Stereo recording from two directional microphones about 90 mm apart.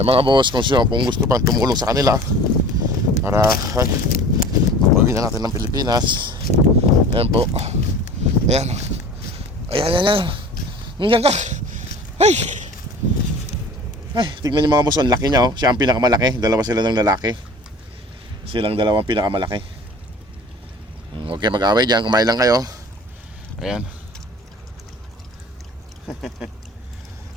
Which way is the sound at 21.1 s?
70° right (ahead or behind).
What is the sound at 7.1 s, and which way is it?
Speech, 90° right.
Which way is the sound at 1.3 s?
40° right (ahead or behind).